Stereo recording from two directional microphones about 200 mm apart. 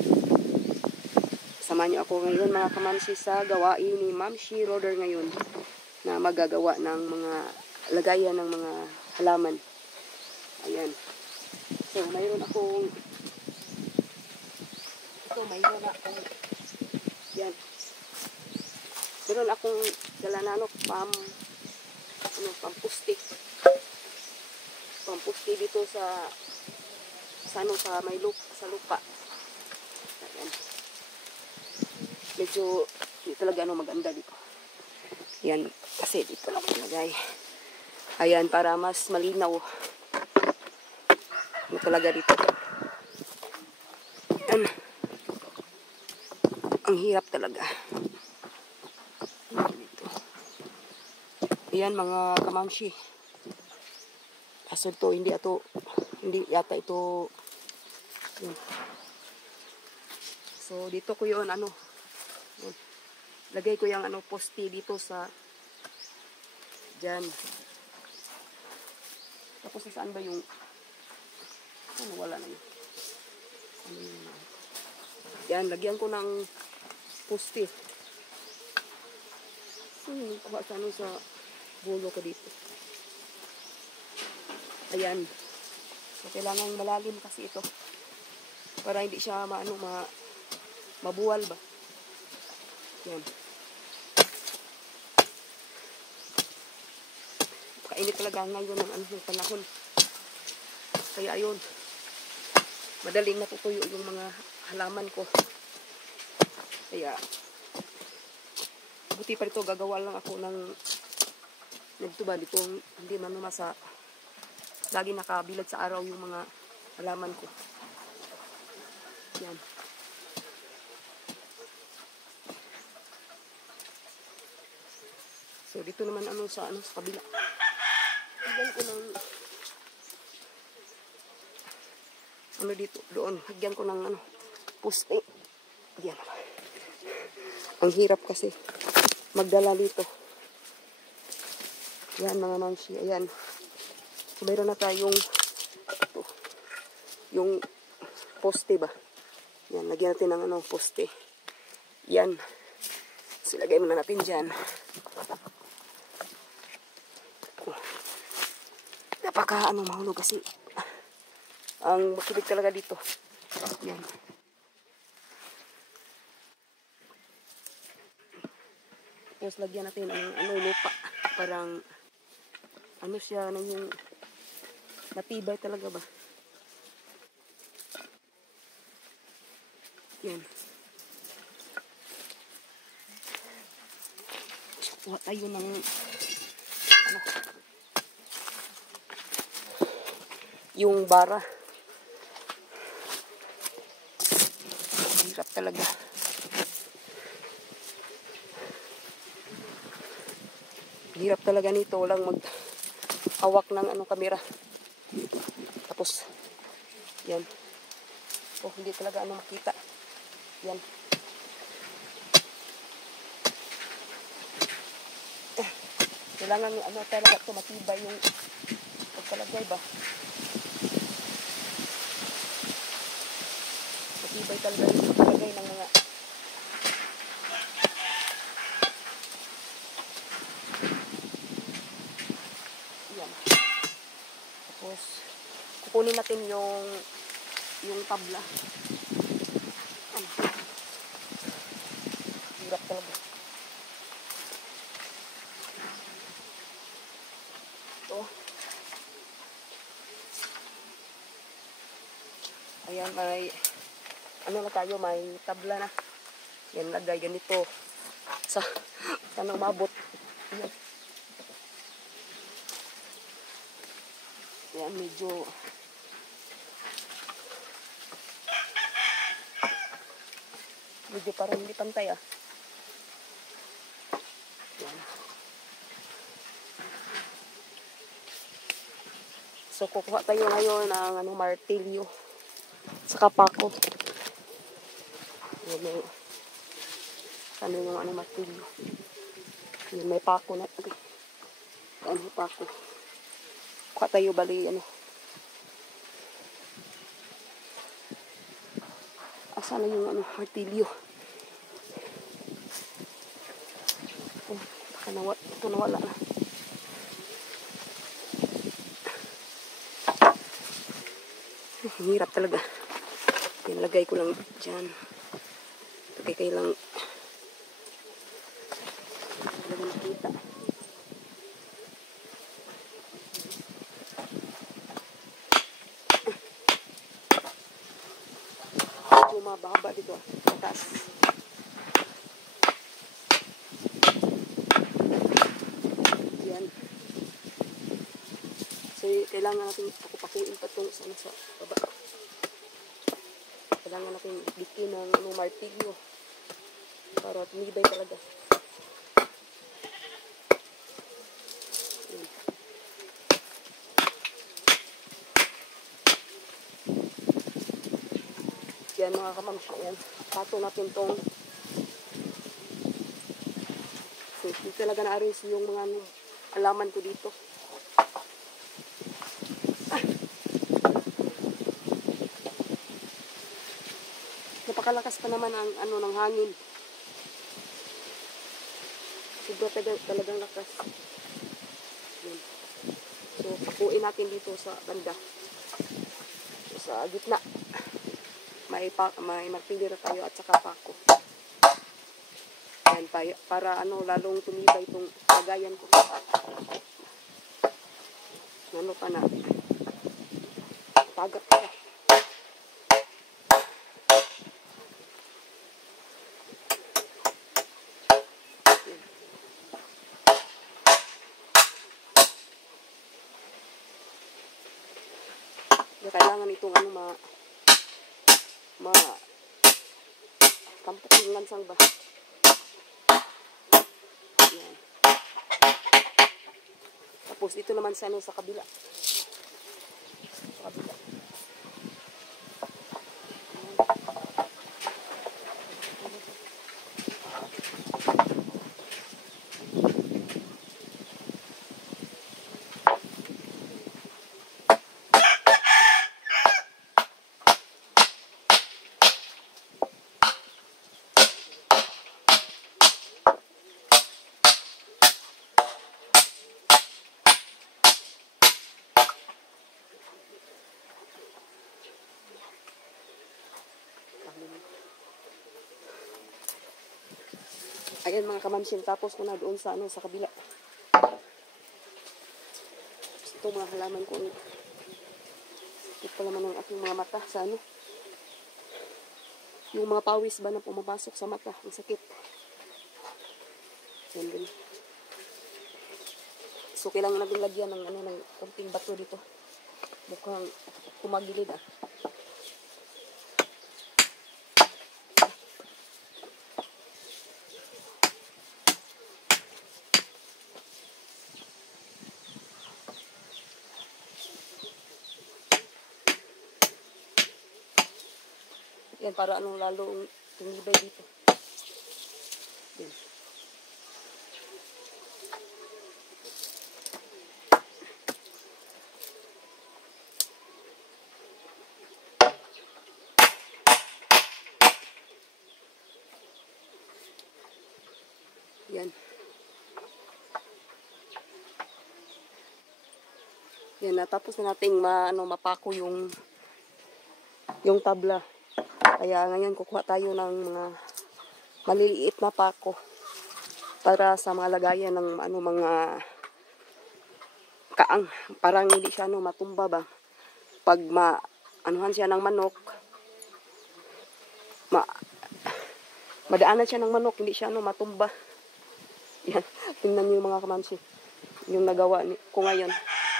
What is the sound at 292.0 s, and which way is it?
Speech, 10° left (ahead or behind).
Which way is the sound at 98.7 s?
20° left (ahead or behind).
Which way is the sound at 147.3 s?
10° left (ahead or behind).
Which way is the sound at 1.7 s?
5° right (ahead or behind).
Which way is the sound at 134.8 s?
15° right (ahead or behind).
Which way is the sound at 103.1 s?
5° left (ahead or behind).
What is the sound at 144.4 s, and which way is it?
Speech, 15° left (ahead or behind).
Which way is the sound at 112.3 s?
20° left (ahead or behind).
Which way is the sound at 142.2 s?
15° left (ahead or behind).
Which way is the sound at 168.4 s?
10° right (ahead or behind).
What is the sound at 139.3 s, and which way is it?
Speech, 15° left (ahead or behind).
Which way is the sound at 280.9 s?
10° right (ahead or behind).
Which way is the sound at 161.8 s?
10° right (ahead or behind).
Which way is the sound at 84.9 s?
20° left (ahead or behind).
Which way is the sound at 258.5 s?
Centre (ahead or behind).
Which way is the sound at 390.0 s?
15° left (ahead or behind).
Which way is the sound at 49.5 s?
10° left (ahead or behind).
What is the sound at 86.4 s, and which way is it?
Speech, 15° left (ahead or behind).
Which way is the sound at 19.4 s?
Centre (ahead or behind).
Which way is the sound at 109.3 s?
5° left (ahead or behind).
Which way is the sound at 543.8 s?
15° left (ahead or behind).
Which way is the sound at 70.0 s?
5° left (ahead or behind).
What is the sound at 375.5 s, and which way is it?
Speech, 15° left (ahead or behind).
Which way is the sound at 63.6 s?
10° left (ahead or behind).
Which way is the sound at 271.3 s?
10° right (ahead or behind).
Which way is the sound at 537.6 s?
15° left (ahead or behind).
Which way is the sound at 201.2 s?
Centre (ahead or behind).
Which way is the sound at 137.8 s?
20° left (ahead or behind).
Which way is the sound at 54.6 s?
25° left (ahead or behind).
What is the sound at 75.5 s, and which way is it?
Speech, 10° left (ahead or behind).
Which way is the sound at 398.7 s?
20° left (ahead or behind).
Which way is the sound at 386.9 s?
15° left (ahead or behind).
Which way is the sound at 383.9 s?
20° left (ahead or behind).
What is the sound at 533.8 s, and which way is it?
Speech, 20° left (ahead or behind).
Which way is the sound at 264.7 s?
15° right (ahead or behind).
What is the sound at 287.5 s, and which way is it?
Speech, 10° right (ahead or behind).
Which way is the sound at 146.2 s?
20° left (ahead or behind).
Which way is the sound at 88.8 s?
10° left (ahead or behind).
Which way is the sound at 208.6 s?
15° right (ahead or behind).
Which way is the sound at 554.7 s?
10° left (ahead or behind).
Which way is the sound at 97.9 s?
20° left (ahead or behind).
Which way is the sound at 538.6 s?
Centre (ahead or behind).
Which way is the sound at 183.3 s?
Centre (ahead or behind).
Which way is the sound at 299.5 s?
5° left (ahead or behind).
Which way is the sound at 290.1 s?
10° left (ahead or behind).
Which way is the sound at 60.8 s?
5° left (ahead or behind).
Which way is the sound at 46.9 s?
5° left (ahead or behind).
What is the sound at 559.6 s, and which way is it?
Speech, 15° left (ahead or behind).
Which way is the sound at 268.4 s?
35° left (ahead or behind).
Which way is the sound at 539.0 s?
10° left (ahead or behind).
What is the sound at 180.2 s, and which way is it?
Speech, 10° right (ahead or behind).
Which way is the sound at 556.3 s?
5° left (ahead or behind).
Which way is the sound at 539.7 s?
15° left (ahead or behind).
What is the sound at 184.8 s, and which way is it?
Speech, 35° left (ahead or behind).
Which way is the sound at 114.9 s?
10° left (ahead or behind).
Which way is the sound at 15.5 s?
45° right (ahead or behind).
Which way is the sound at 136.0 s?
Centre (ahead or behind).